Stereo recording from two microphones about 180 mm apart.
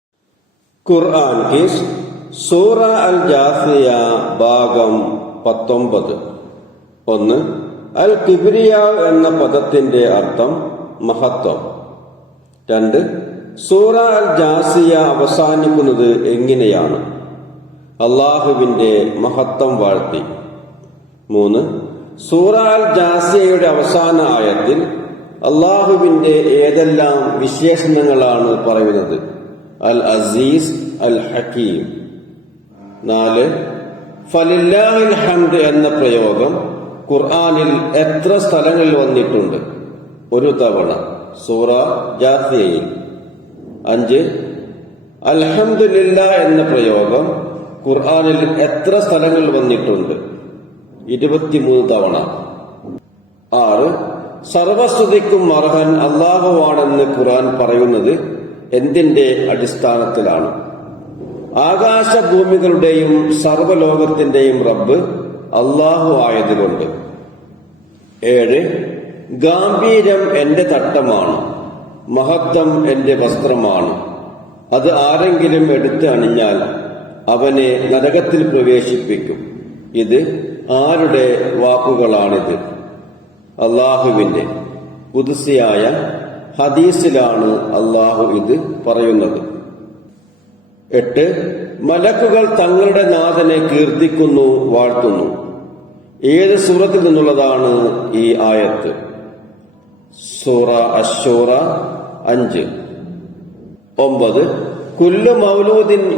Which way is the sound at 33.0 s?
45° left (ahead or behind).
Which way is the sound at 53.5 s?
45° left (ahead or behind).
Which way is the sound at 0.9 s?
40° left (ahead or behind).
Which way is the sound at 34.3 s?
45° left (ahead or behind).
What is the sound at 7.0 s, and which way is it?
A man's voice, 40° left (ahead or behind).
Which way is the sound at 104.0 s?
45° left (ahead or behind).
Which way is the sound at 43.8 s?
45° left (ahead or behind).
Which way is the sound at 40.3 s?
45° left (ahead or behind).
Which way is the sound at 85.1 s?
45° left (ahead or behind).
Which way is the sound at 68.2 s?
50° left (ahead or behind).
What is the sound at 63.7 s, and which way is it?
A man's voice, 45° left (ahead or behind).